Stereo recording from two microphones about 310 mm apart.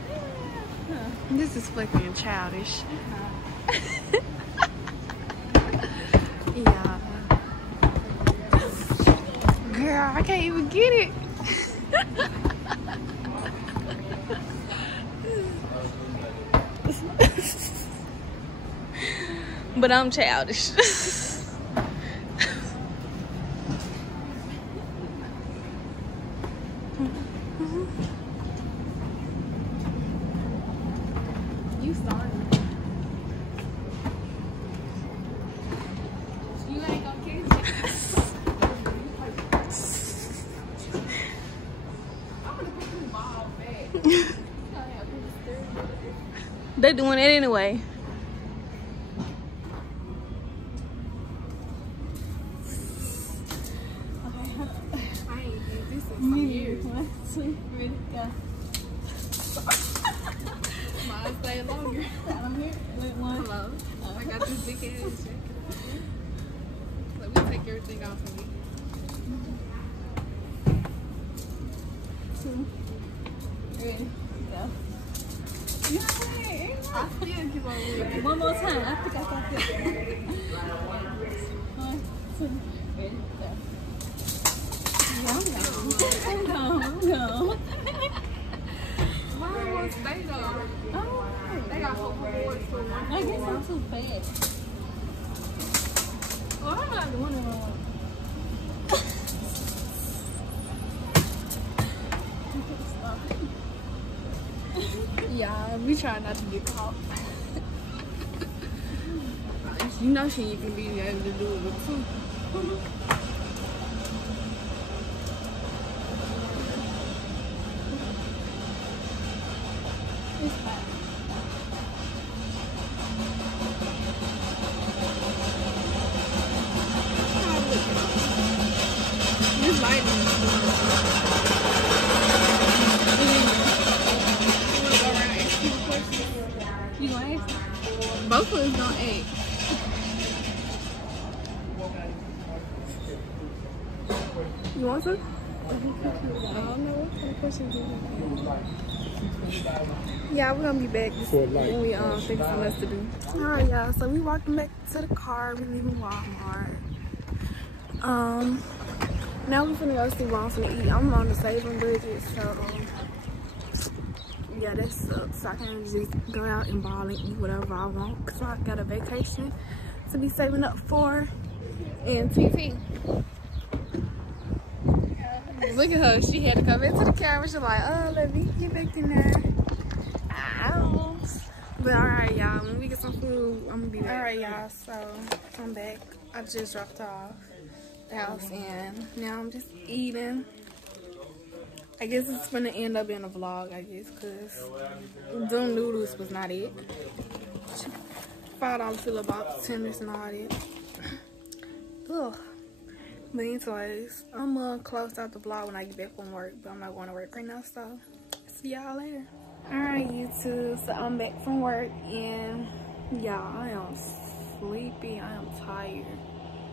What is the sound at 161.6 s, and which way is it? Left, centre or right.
Speech, left.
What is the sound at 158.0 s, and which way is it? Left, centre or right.
Speech, centre.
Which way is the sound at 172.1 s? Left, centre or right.
Centre.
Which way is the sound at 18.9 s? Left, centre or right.
Centre.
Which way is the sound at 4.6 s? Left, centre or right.
Centre.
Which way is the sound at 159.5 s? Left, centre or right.
Centre.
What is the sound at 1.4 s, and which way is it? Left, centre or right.
A woman's voice, centre.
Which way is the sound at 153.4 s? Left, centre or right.
Centre.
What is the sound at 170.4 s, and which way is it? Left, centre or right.
Speech, centre.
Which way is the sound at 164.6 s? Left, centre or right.
Centre.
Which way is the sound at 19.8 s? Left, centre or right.
Centre.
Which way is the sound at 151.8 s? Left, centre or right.
Centre.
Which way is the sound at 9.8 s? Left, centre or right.
Centre.